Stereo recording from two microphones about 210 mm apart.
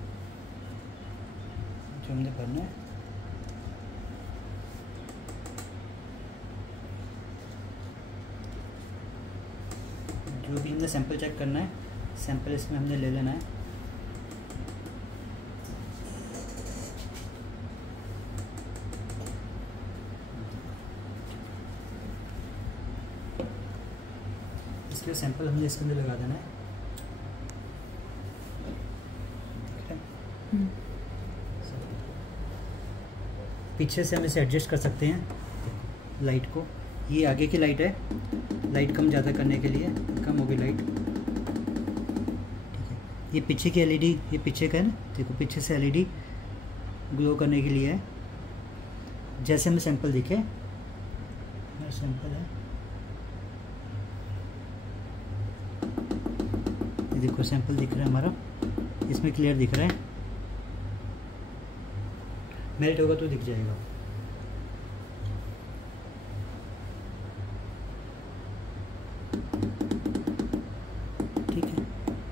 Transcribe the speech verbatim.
Zoom depannya. जो भी हमने सैंपल चेक करना है, सैंपल इसमें हमने ले लेना है। इसके सैंपल हमने इसके अंदर लगा देना है। पीछे से हम इसे एडजस्ट कर सकते हैं लाइट को। ये आगे की लाइट है, लाइट कम ज़्यादा करने के लिए कम होगी लाइट, ठीक है। ये पीछे की एलईडी, ये पीछे का है ना, देखो पीछे से एलईडी ग्लो करने के लिए है। जैसे हमें सैंपल दिखे, मेरा सैंपल है, ये देखो सैंपल दिख रहा है हमारा, इसमें क्लियर दिख रहा है। मेल्ट होगा तो दिख जाएगा।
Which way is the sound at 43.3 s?
40° left (ahead or behind).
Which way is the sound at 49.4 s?
35° left (ahead or behind).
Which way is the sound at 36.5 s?
40° left (ahead or behind).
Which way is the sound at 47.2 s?
35° left (ahead or behind).